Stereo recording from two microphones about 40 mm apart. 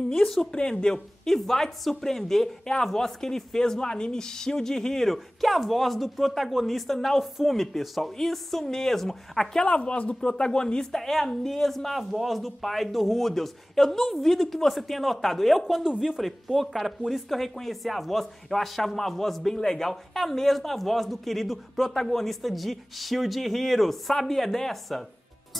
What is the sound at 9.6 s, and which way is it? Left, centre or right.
A man's voice, left.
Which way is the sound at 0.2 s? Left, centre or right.
Centre.